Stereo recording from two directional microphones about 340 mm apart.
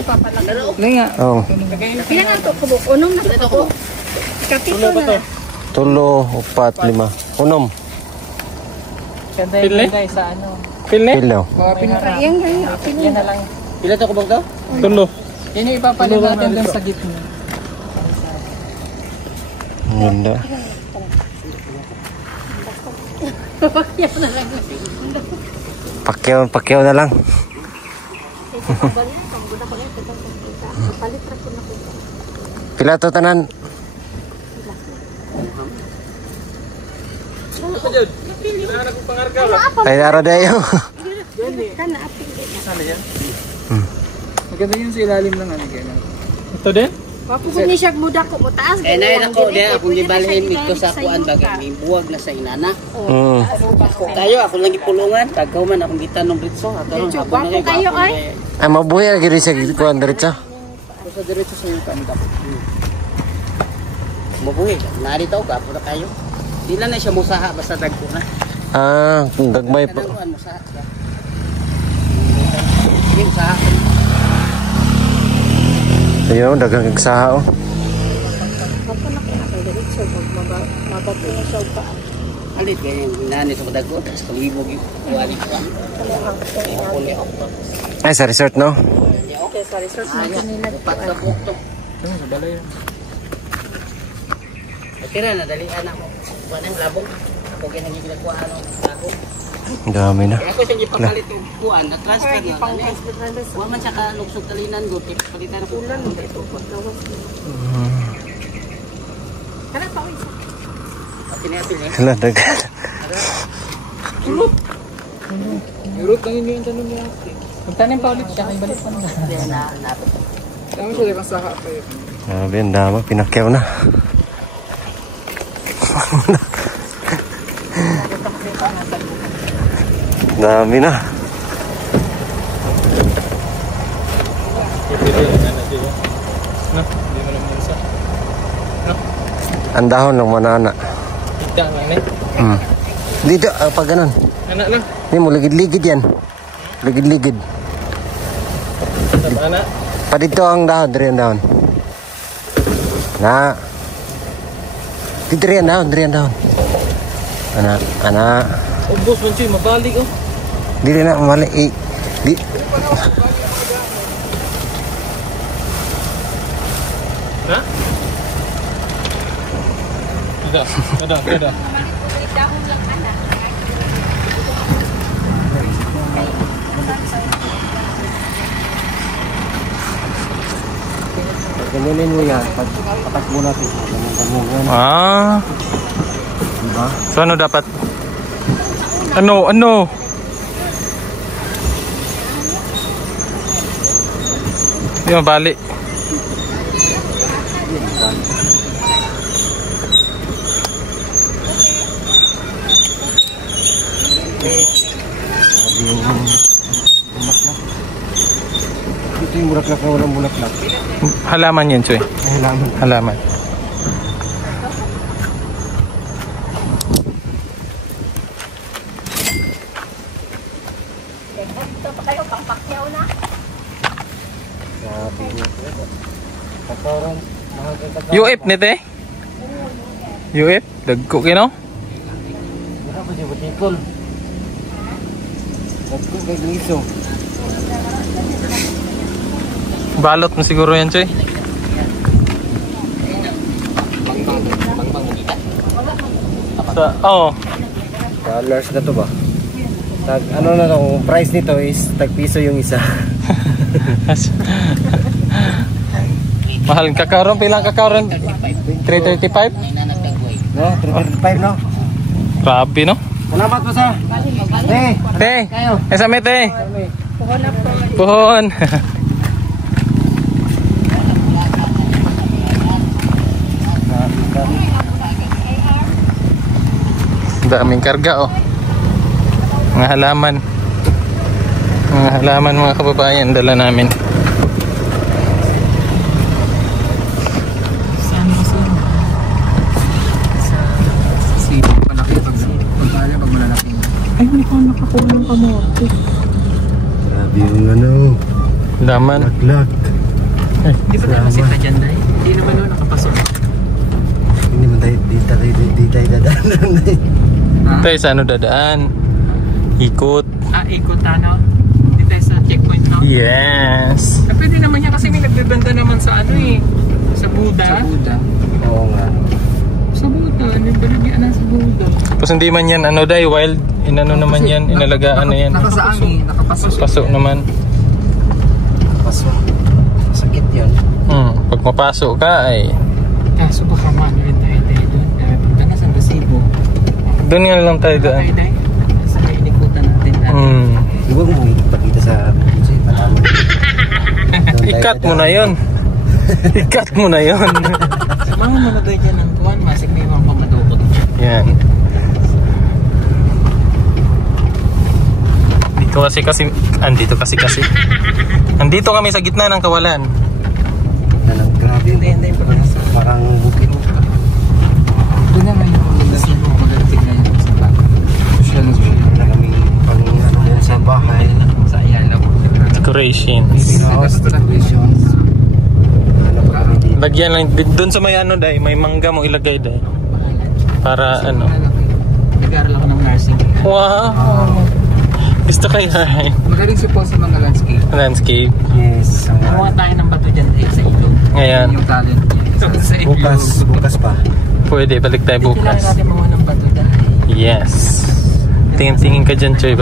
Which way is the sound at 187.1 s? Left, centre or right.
Centre.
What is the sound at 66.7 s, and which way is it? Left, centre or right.
Speech, centre.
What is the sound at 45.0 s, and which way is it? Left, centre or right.
Speech, centre.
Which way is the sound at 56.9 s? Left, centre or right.
Centre.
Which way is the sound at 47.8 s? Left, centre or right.
Centre.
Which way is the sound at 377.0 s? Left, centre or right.
Centre.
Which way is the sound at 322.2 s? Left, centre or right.
Centre.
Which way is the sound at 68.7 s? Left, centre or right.
Centre.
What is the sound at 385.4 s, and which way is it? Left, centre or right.
Speech, centre.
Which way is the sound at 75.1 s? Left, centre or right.
Centre.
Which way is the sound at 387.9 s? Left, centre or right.
Centre.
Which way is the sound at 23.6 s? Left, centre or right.
Centre.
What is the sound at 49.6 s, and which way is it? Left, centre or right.
Speech, right.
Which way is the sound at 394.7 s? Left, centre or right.
Centre.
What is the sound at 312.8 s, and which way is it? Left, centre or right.
Speech, centre.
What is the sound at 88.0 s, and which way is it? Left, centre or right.
Speech, centre.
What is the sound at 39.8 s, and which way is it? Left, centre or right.
Speech, centre.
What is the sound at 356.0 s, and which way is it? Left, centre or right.
Speech, centre.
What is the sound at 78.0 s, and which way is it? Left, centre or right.
Music, right.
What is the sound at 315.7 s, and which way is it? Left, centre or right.
Speech, right.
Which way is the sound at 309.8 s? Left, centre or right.
Centre.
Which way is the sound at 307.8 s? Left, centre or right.
Centre.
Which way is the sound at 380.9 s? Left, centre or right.
Centre.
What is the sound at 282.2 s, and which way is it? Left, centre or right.
Speech, centre.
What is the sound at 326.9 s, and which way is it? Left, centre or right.
Speech, centre.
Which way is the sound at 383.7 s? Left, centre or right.
Centre.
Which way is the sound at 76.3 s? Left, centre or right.
Centre.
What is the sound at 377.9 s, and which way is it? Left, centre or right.
Speech, right.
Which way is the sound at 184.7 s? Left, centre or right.
Centre.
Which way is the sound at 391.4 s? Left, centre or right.
Centre.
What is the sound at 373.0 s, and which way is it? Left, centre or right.
Speech, centre.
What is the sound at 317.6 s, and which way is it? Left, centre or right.
Speech, right.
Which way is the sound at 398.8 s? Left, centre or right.
Centre.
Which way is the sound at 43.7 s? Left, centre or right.
Centre.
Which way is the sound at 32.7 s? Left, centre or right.
Centre.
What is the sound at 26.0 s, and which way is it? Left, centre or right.
Speech, centre.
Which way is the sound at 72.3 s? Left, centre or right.
Left.